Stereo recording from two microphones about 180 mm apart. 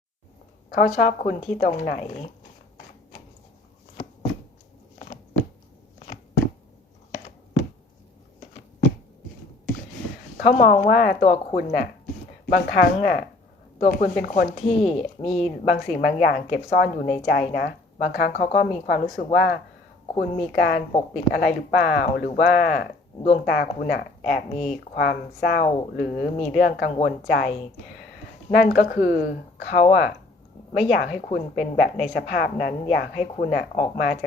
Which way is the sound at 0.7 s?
50° left (ahead or behind).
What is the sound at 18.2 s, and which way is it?
Speech, 55° left (ahead or behind).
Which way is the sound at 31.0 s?
50° left (ahead or behind).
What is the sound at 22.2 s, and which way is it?
Speech, 55° left (ahead or behind).